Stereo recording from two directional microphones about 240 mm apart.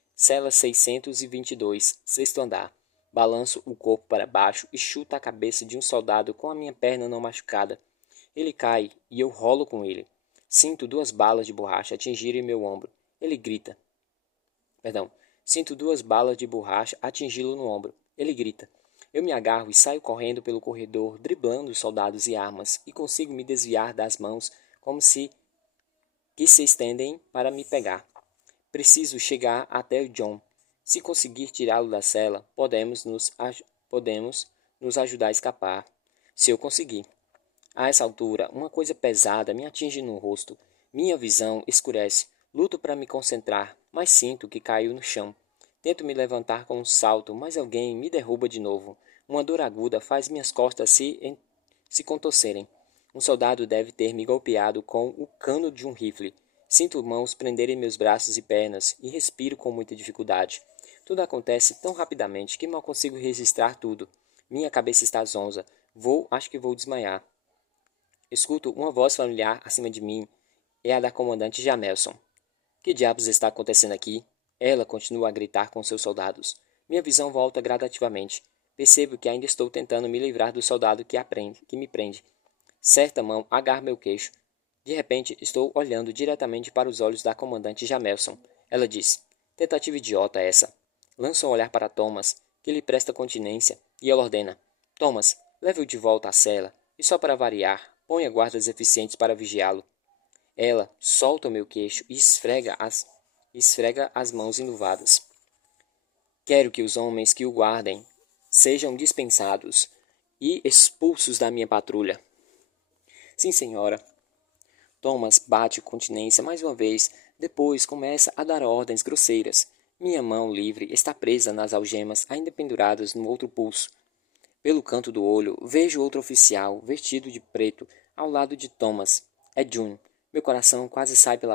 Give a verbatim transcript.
Cela seiscentos e vinte e dois, sexto andar. Balanço o corpo para baixo e chuto a cabeça de um soldado com a minha perna não machucada. Ele cai e eu rolo com ele. Sinto duas balas de borracha atingirem meu ombro. Ele grita. Perdão. Sinto duas balas de borracha atingi-lo no ombro. Ele grita. Eu me agarro e saio correndo pelo corredor, driblando soldados e armas, e consigo me desviar das mãos como se que se estendem para me pegar. Preciso chegar até o John. Se conseguir tirá-lo da cela, podemos nos, podemos nos ajudar a escapar. Se eu conseguir. A essa altura, uma coisa pesada me atinge no rosto. Minha visão escurece. Luto para me concentrar, mas sinto que caio no chão. Tento me levantar com um salto, mas alguém me derruba de novo. Uma dor aguda faz minhas costas se, en... se contorcerem. Um soldado deve ter me golpeado com o cano de um rifle. Sinto mãos prenderem meus braços e pernas e respiro com muita dificuldade. Tudo acontece tão rapidamente que mal consigo registrar tudo. Minha cabeça está zonza. Vou, acho que vou desmaiar. Escuto uma voz familiar acima de mim. É a da comandante Jamelson. Que diabos está acontecendo aqui? Ela continua a gritar com seus soldados. Minha visão volta gradativamente. Percebo que ainda estou tentando me livrar do soldado que, aprende, que me prende. Certa mão agarra meu queixo. De repente, estou olhando diretamente para os olhos da comandante Jamelson. Ela diz, tentativa idiota essa. Lança um olhar para Thomas, que lhe presta continência, e ela ordena, Thomas, leve-o de volta à cela, e só para variar, ponha guardas eficientes para vigiá-lo. Ela solta o meu queixo e esfrega as, esfrega as mãos enluvadas. Quero que os homens que o guardem sejam dispensados e expulsos da minha patrulha. Sim, senhora. Thomas bate continência mais uma vez, depois começa a dar ordens grosseiras. Minha mão livre está presa nas algemas ainda penduradas no outro pulso. Pelo canto do olho, vejo outro oficial, vestido de preto, ao lado de Thomas. É June. Meu coração quase sai pela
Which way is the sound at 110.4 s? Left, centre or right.
Left.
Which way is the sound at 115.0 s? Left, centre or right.
Left.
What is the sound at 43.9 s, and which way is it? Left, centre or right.
Speech, left.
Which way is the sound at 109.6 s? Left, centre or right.
Left.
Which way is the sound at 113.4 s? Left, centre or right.
Left.